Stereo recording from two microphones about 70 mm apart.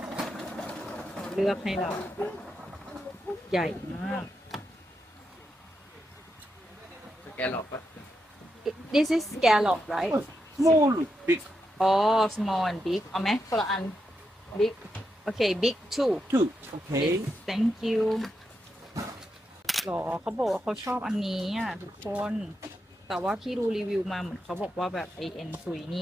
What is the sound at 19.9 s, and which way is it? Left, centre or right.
Speech, right.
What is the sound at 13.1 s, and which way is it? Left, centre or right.
A woman's voice, centre.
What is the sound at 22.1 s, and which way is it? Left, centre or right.
Speech, centre.